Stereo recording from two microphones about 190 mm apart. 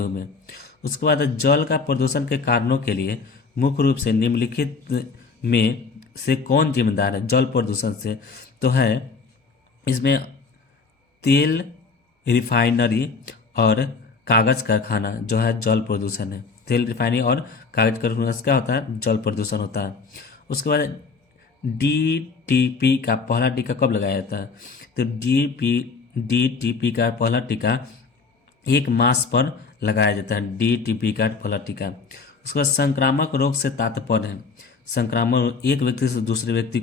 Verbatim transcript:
में। उसके बाद जल का प्रदूषण के कारणों के लिए मुख्य रूप से निम्नलिखित में से कौन जिम्मेदार है जल प्रदूषण से? तो है इसमें तेल रिफाइनरी और कागज़ कारखाना जो है जल प्रदूषण है। तेल रिफाइनरी और कागज़ कारखाना से क्या होता है? जल प्रदूषण होता है। उसके बाद डी टी पी का पहला टीका कब लगाया जाता है? तो D P D T P का पहला टीका एक मास पर लगाया जाता है। डी टी पी का पहला टीका। उसके बाद संक्रामक रोग से तात्पर्य है संक्रामक एक व्यक्ति से दूसरे व्यक्ति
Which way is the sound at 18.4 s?
60° left (ahead or behind).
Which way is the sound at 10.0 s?
65° left (ahead or behind).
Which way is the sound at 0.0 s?
55° left (ahead or behind).